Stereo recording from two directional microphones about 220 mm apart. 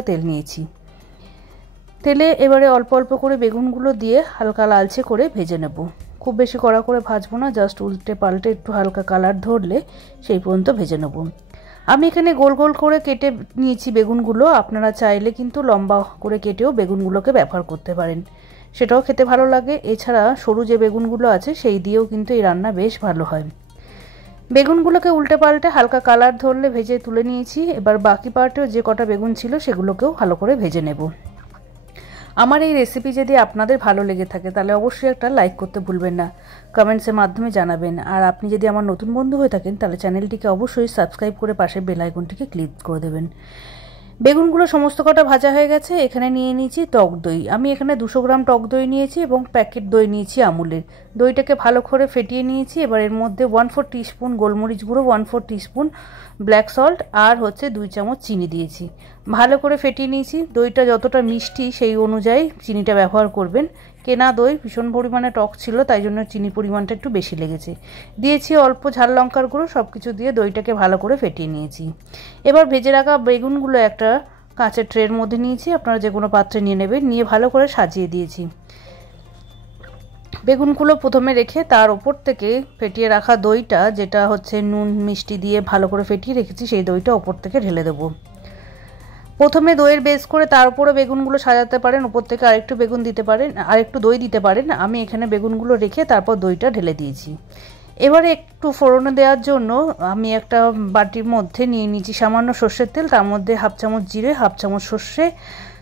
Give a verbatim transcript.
তেল নিয়েছি। তেলে এবারে অল্প অল্প করে বেগুনগুলো দিয়ে হালকা লালচে করে ভেজে নেব। খুব বেশি কড়া করে ভাজবো না, জাস্ট উল্টে পাল্টে একটু হালকা কালার ধরলে সেই পর্যন্ত ভেজে নেব। আমি এখানে গোল গোল করে কেটে নিয়েছি বেগুনগুলো। আপনারা চাইলে কিন্তু লম্বা করে কেটেও বেগুনগুলোকে ব্যবহার করতে পারেন, সেটাও খেতে ভালো লাগে। এছাড়া সরু যে বেগুনগুলো আছে সেই দিয়েও কিন্তু এই রান্না বেশ ভালো হয়। বেগুনগুলোকে উল্টে পাল্টে হালকা কালার ধরলে ভেজে তুলে নিয়েছি। এবার বাকি পার্টেও যে কটা বেগুন ছিল সেগুলোকেও ভালো করে ভেজে নেব। আমার এই রেসিপি যদি আপনাদের ভালো লেগে থাকে তাহলে অবশ্যই একটা লাইক করতে ভুলবেন না, কমেন্টসের মাধ্যমে জানাবেন। আর আপনি যদি আমার নতুন বন্ধু হয়ে থাকেন তাহলে চ্যানেলটিকে অবশ্যই সাবস্ক্রাইব করে পাশে বেল আইকনটিকে ক্লিক করে দেবেন। বেগুনগুলো সমস্ত কটা ভাজা হয়ে গেছে। এখানে নিয়ে নিয়েছি টক দই। আমি এখানে দুশো গ্রাম টক দই নিয়েছি এবং প্যাকেট দই নিয়েছি আমুলের। দইটাকে ভালো করে ফেটিয়ে নিয়েছি। এবার এর মধ্যে ওয়ান ফোর টিস্পুন গোলমরিচ গুঁড়ো, one four teaspoon black salt আর হচ্ছে দুই চামচ চিনি দিয়েছি। ভালো করে ফেটিয়ে নিয়েছি। দইটা যতটা মিষ্টি সেই অনুযায়ী চিনিটা ব্যবহার করবেন। কেনা দই ভীষণ পরিমাণে টক ছিল, তাই জন্য চিনি পরিমাণটা একটু বেশি লেগেছে। দিয়েছি অল্প ঝাল লঙ্কার গুঁড়ো। সব কিছু দিয়ে দইটাকে ভালো করে ফেটিয়ে নিয়েছি। এবার ভেজে রাখা বেগুনগুলো একটা কাঁচের ট্রের মধ্যে নিয়েছি, আপনারা যে কোনো পাত্রে নিয়ে নেবেন। নিয়ে ভালো করে সাজিয়ে দিয়েছি। বেগুনগুলো প্রথমে রেখে তার ওপর থেকে ফেটিয়ে রাখা দইটা, যেটা হচ্ছে নুন মিষ্টি দিয়ে ভালো করে ফেটিয়ে রেখেছি, সেই দইটা ওপর থেকে ঢেলে দেবো। প্রথমে দইয়ের বেস করে তার উপরে বেগুনগুলো সাজাতে পারেন, উপর থেকে আরেকটু বেগুন দিতে পারেন, আরেকটু দই দিতে পারেন। আমি এখানে বেগুনগুলো রেখে তারপর দইটা ঢেলে দিয়েছি। এবারে একটু ফোড়নে দেওয়ার জন্য আমি একটা বাটির মধ্যে নিয়ে নিয়েছি সামান্য সর্ষের তেল। তার মধ্যে হাফ চামচ জিরে, হাফ চামচ সর্ষে,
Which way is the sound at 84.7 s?
15° right (ahead or behind).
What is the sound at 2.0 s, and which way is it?
Speech, 15° right (ahead or behind).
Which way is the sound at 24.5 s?
15° right (ahead or behind).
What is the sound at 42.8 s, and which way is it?
A woman's voice, 20° right (ahead or behind).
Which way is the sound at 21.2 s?
15° right (ahead or behind).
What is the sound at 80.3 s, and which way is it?
A woman's voice, 15° right (ahead or behind).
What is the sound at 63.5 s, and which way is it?
A woman's voice, 15° right (ahead or behind).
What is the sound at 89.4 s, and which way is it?
Speech, 15° right (ahead or behind).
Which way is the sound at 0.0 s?
15° right (ahead or behind).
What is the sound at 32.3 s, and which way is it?
A woman's voice, 20° right (ahead or behind).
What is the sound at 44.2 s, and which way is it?
A woman's voice, 20° right (ahead or behind).